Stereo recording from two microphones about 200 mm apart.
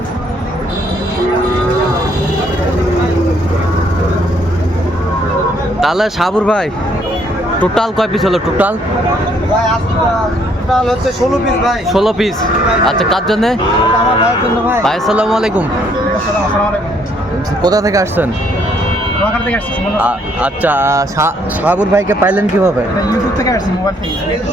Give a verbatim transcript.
তাহলে সাবুর ভাই টোটাল কয় পিস হলো? টোটাল টোটাল হচ্ছে ষোলো পিস ভাই। ষোলো পিস। আচ্ছা, কার জন্য? আমার ভাইয়ের জন্য ভাই। ভাই আসসালামু আলাইকুম। কোথা থেকে আসছেন? নোয়াখালী থেকে আসছি। আচ্ছা, সাবুর ভাইকে পাইলেন কিভাবে? ইউটিউব থেকে আসছি, মোবাইল থেকে।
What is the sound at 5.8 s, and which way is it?
Speech, centre (ahead or behind).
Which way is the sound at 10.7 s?
Centre (ahead or behind).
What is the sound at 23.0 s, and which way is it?
Speech, 15° left (ahead or behind).